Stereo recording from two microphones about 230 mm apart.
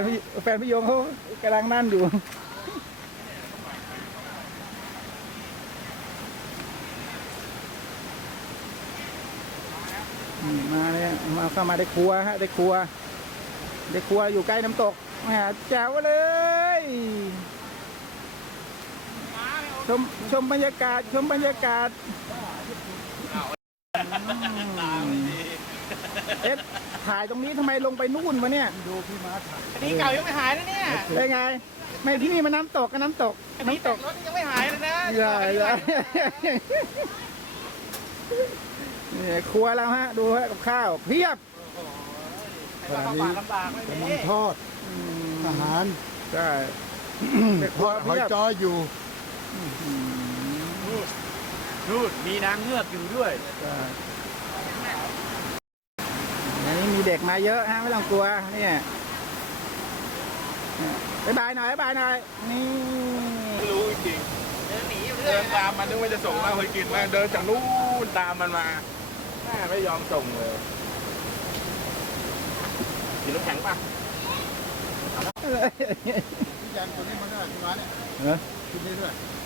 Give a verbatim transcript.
แฟนพี่โยงเขากำลังนั่นอยู่มาเนี่ยมาเข้ามาได้ครัวฮะได้ครัวได้ครัวอยู่ใกล้น้ำตกแหมแจ๋วเลยชมชมบรรยากาศชมบรรยากาศเอ๊ะถ่ายตรงนี้ทำไมลงไปนู่นวะเนี่ยดูพี่มาถ่ายนี่เก่ายังไม่หายนะเนี่ยได้ไงไม่ที่นี่มันน้ำตกกับน้ำตกน้ำตกรถยังไม่หายเลยนะใช่ใช่นี่ครัวแล้วฮะดูฮะกับข้าวเพียบขนาดนี้กำลังทอดอาหารใช่ครัวหอยจ้ออยู่ดูมีนางเงือกอยู่ด้วยอันนี้มีเด็กมาเยอะฮะไม่ต้องกลัวเนี่ยบายบายหน่อยบายบายหน่อยนี่รู้จริงเดินตามมันนึกว่าจะส่งมาเคยกินมาเดินจากนู้นตามมันมาแม่ไม่ยอมส่งเลยกินน้ำแข็งป่ะยันตัวนี้มันด้วยมาเนี่ยกินนี้ด้วย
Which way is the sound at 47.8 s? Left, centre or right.
Right.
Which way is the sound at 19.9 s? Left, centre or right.
Right.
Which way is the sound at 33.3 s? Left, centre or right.
Right.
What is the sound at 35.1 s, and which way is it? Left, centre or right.
Speech, centre.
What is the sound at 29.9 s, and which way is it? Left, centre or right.
A woman's voice, centre.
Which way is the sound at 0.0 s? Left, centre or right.
Centre.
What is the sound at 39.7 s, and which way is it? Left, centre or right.
Speech, centre.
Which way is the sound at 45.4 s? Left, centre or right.
Right.